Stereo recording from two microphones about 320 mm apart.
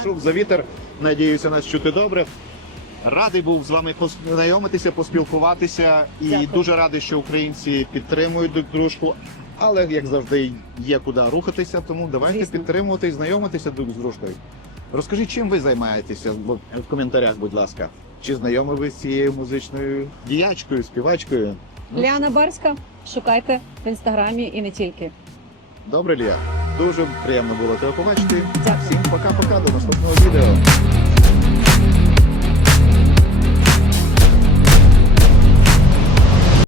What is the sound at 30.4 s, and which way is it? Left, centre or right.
Music, centre.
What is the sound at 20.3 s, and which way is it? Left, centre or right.
Speech, left.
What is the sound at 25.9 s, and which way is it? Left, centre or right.
Speech, left.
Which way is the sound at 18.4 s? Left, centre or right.
Left.